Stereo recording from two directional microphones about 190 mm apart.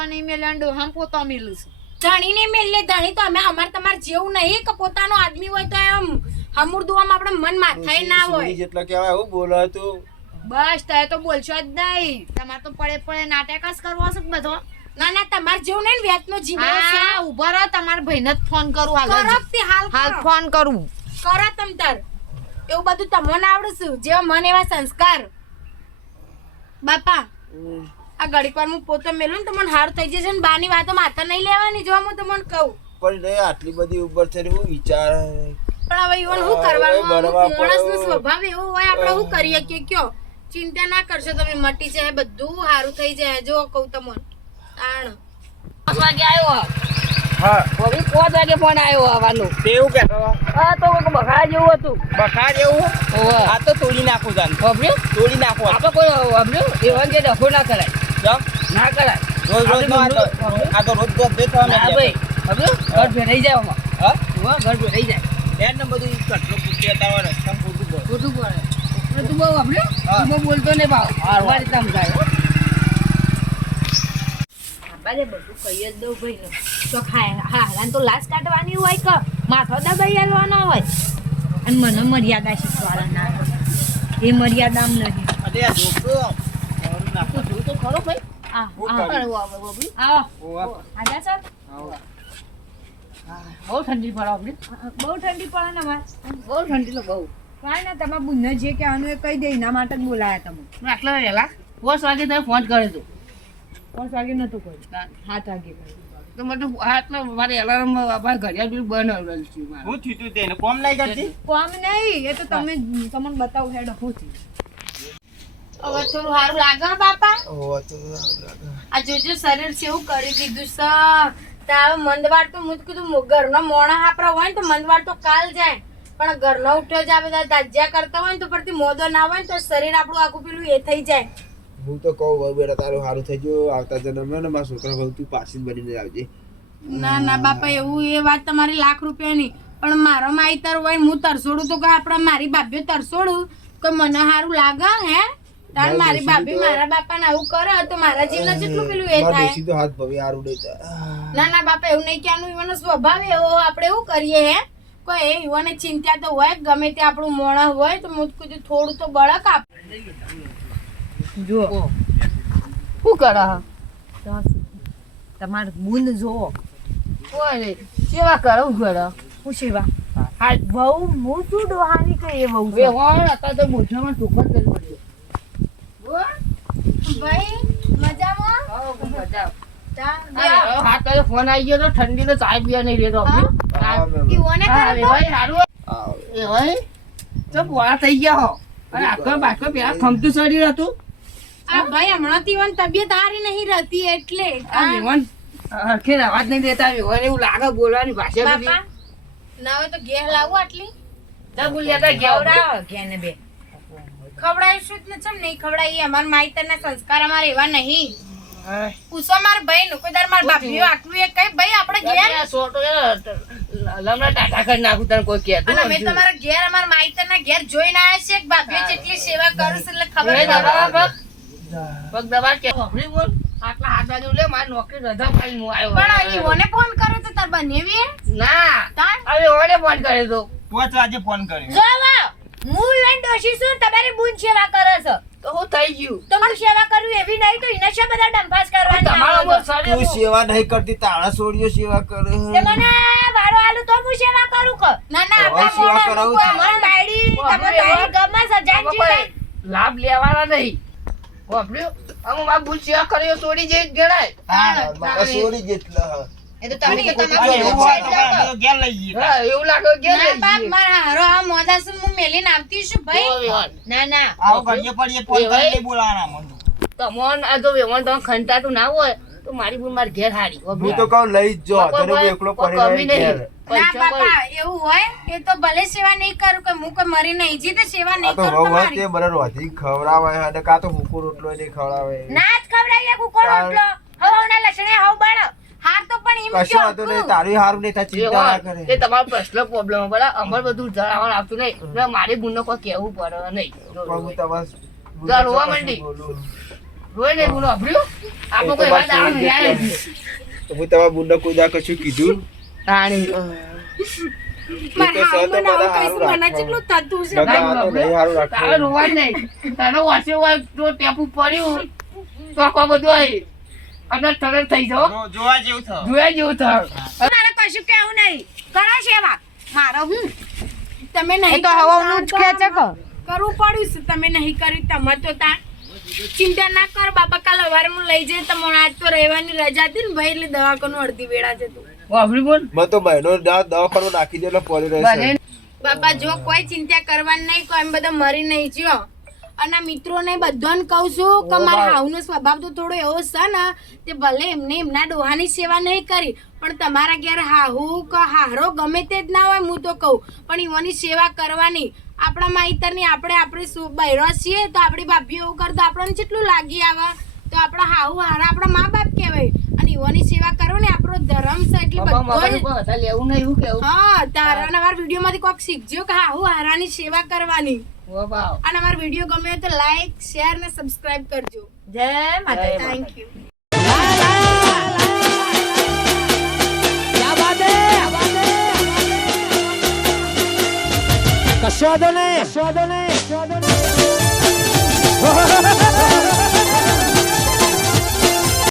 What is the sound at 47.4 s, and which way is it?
Speech, 15° right (ahead or behind).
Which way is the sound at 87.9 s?
20° right (ahead or behind).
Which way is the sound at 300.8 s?
40° right (ahead or behind).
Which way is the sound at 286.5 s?
35° right (ahead or behind).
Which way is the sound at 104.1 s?
35° right (ahead or behind).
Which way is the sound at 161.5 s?
40° right (ahead or behind).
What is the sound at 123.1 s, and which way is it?
Speech, 30° right (ahead or behind).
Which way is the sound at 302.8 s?
Centre (ahead or behind).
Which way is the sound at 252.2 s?
20° right (ahead or behind).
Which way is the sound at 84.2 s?
55° right (ahead or behind).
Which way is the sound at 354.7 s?
40° right (ahead or behind).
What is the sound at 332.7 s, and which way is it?
Speech, 35° right (ahead or behind).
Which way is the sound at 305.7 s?
30° right (ahead or behind).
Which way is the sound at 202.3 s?
30° right (ahead or behind).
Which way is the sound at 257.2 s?
50° right (ahead or behind).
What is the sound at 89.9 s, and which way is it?
Speech, 40° right (ahead or behind).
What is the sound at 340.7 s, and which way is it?
Speech, 45° right (ahead or behind).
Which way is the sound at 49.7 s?
15° right (ahead or behind).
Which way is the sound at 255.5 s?
40° right (ahead or behind).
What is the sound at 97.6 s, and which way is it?
A woman's voice, 30° right (ahead or behind).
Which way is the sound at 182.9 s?
30° right (ahead or behind).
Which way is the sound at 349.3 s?
40° right (ahead or behind).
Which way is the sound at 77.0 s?
25° right (ahead or behind).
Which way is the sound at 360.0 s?
20° right (ahead or behind).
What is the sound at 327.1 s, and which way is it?
A woman's voice, 30° right (ahead or behind).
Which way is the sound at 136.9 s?
35° right (ahead or behind).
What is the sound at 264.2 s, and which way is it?
A man's voice, 30° right (ahead or behind).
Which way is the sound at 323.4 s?
30° right (ahead or behind).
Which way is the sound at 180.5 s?
50° right (ahead or behind).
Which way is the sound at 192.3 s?
30° right (ahead or behind).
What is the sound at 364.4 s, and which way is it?
A woman's voice, 40° right (ahead or behind).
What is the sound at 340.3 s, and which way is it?
A woman's voice, 25° right (ahead or behind).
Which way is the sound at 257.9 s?
25° right (ahead or behind).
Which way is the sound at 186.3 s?
20° right (ahead or behind).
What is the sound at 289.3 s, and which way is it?
Speech, 5° right (ahead or behind).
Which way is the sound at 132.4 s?
45° right (ahead or behind).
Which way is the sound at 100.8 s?
10° right (ahead or behind).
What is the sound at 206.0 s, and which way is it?
A woman's voice, 15° right (ahead or behind).